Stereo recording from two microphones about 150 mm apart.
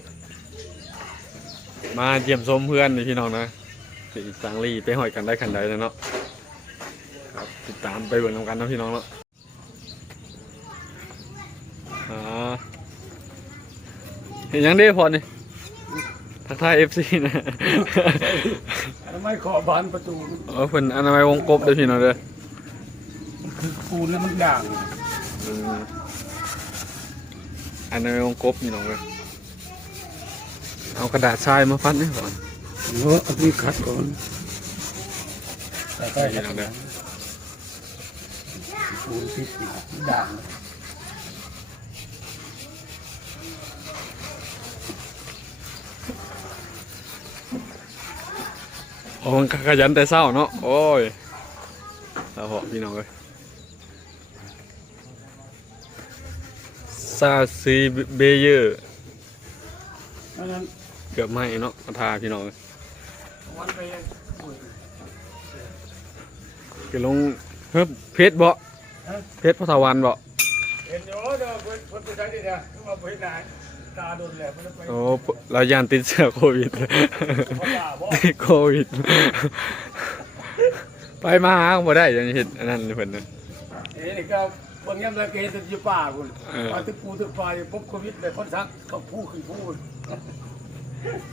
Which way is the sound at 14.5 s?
Centre (ahead or behind).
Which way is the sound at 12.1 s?
5° right (ahead or behind).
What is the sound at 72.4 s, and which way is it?
Speech, 10° right (ahead or behind).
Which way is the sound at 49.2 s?
Centre (ahead or behind).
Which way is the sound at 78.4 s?
15° left (ahead or behind).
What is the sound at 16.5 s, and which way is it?
Speech, centre (ahead or behind).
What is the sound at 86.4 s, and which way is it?
Speech, centre (ahead or behind).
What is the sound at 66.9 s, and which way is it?
Speech, 5° right (ahead or behind).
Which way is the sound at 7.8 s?
10° left (ahead or behind).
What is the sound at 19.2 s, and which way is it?
Speech, 20° right (ahead or behind).